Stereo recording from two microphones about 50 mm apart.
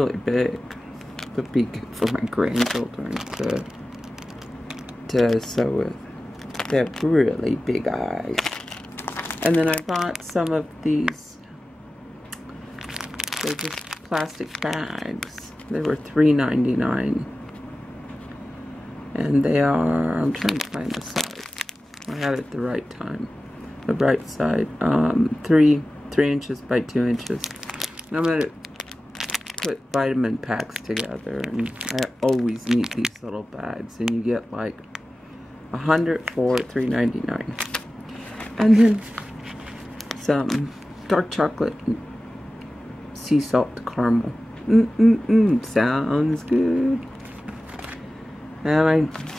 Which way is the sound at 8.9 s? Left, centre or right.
Left.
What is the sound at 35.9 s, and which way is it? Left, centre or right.
Speech, centre.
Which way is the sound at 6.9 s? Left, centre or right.
Centre.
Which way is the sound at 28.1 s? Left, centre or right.
Centre.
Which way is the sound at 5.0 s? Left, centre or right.
Centre.